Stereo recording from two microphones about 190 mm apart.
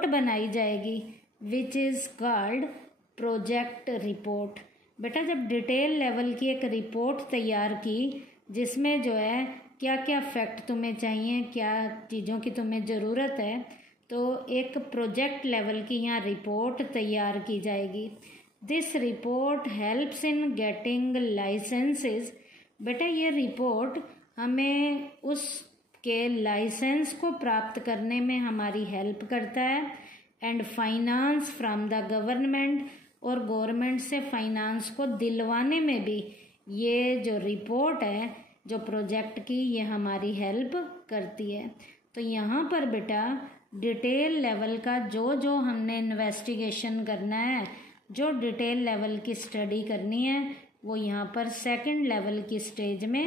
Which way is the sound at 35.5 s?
45° left (ahead or behind).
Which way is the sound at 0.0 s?
45° left (ahead or behind).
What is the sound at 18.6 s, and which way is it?
A woman's voice, 40° left (ahead or behind).